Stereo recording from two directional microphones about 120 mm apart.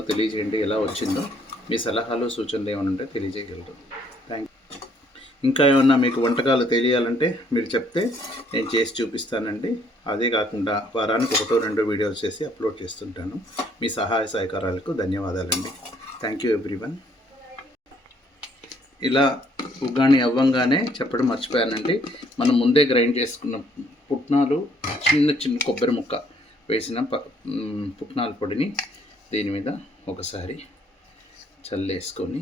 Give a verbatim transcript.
తెలియజేయండి, ఎలా వచ్చిందో మీ సలహాలు సూచనలు ఏమైనా ఉంటే తెలియజేయగలరు. Thank you. ఇంకా ఏమన్నా మీకు వంటకాలు తెలియాలంటే మీరు చెప్తే నేను చేసి చూపిస్తానండి. అదే కాకుండా వారానికి ఒకటో రెండో వీడియోస్ చేసి అప్లోడ్ చేస్తుంటాను. మీ సహాయ సహకారాలకు ధన్యవాదాలండి. Thank you everyone. ఇలా ఉగ్గాని అవ్వంగానే చెప్పడం మర్చిపోయానండి, మనం ముందే గ్రైండ్ చేసుకున్న పుట్నాలు, చిన్న చిన్న కొబ్బరి ముక్క వేసిన పుట్నాల పొడిని దీని మీద ఒకసారి చల్లేసుకొని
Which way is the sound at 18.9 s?
40° left (ahead or behind).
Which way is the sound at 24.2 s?
70° left (ahead or behind).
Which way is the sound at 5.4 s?
45° left (ahead or behind).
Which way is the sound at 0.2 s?
55° left (ahead or behind).